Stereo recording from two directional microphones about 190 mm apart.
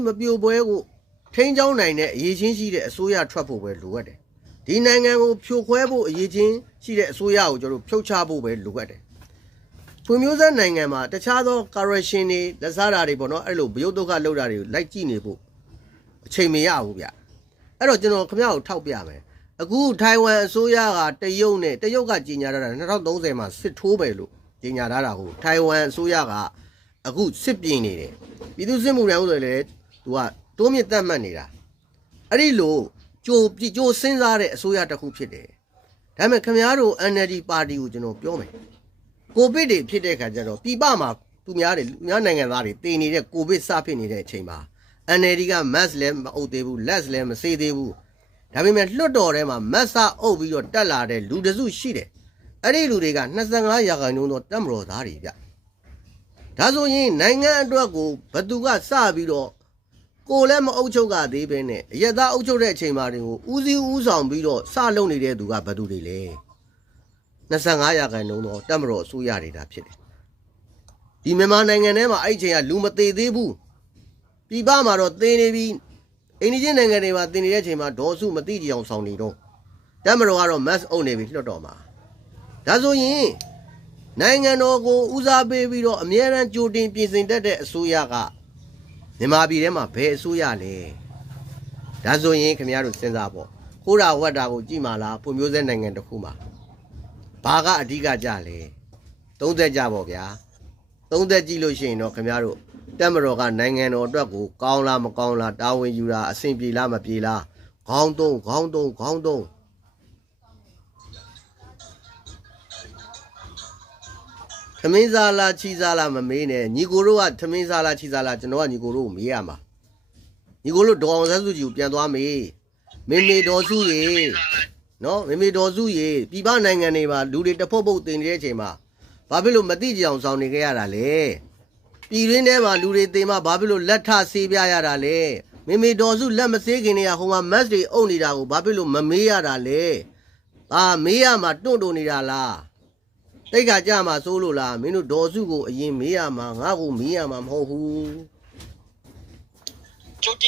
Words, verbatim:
Mabio Boego, change on nine, ye chin see the soya trouble where look at it. The Nango, Pure Quebo, ye chin, see the soya, or Pure Chabo where look at it. Pumusa Nangama, the Chado, Karashini, the Zara Ribono, Elo, Biodoga Lodari, like Ginibu. Chemia. I don't know, come out, Taupiame. A good Taiwan soya, the Yone, the Yoga Jinara, not those they must sit to Belu, Jinara, Taiwan soya, a good sipping in it. We do Zimu to what? Don't meet that manera. A little, Joe, Joe sends out a soya to cook it. Time a Camaro and a party, you know, Piome. Go bid it, Piteka, Pibama, Pumiari, Yanang and Lari, they need a go bit sapping in their chamber. And Ediga Maslem, O debu, Laslem, say debu. Having met Lodorema, Massa over your Dalla de Ludazu Shide. A Ludega, Nasanga, no Damro Daria. Tazo yin, Nanga Drago, Patuga Sabido. Go lem Ochoga de Bene, Yada Ocho de Chamari, Uzi Uzam Bido, Saloni de Duga Badule. Nasanga no Damro Suyari Rapid. The Memanang and Emma Aja Lumate debu. Pibama or Tene, any general Dinejima, Dosu Matidion Sonido. Damaro Mass One with Lodoma. Tazo yin. Nanga no go Uza baby or Miran Judin piece in that Suyaga. The Mabirema pay Suyale. Tazo yin Camaro Senzabo. Hura Wadago Jimala, Pumusen and the Kuma. Paga Diga Jale. Don't that Jabogya. Don't that Giloshin or Camaro. Damroga, Nangan or Drago, Kaula Macaula, Darwin Yura, simply Lama Pila, Gondo, Gondo, Gondo. Tamizala Chizala Mamene, Niguru, Tamizala Chizala, Genoa Niguru, Miama. Niguru don't you, Piano me. Mimi dozu ye. No, Mimi dozu ye. Piba Nanganeva, do the Popo in Rechema. Babylon Madijan sounding Yarale. He never looted them up, Babylon let us see Biarale. Mimi dozu Lamasigania, whom a master only down Babylon Mamia Rale. Ah, Mia Matondo Nidala. Take a jama solula, Minu dozu go, Yimia, Mangago, Mia, Mamho.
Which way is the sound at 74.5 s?
Centre (ahead or behind).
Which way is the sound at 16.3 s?
Centre (ahead or behind).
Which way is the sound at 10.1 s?
Centre (ahead or behind).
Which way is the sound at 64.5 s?
Centre (ahead or behind).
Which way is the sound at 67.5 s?
Centre (ahead or behind).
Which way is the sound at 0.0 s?
Centre (ahead or behind).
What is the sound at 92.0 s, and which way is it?
Speech, centre (ahead or behind).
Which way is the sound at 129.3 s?
Centre (ahead or behind).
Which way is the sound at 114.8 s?
Centre (ahead or behind).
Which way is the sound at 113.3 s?
45° right (ahead or behind).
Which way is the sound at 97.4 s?
Centre (ahead or behind).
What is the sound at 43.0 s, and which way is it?
Speech, centre (ahead or behind).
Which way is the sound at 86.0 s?
Centre (ahead or behind).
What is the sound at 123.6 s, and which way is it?
Speech, 35° right (ahead or behind).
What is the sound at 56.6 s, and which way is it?
Speech, centre (ahead or behind).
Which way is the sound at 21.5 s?
Centre (ahead or behind).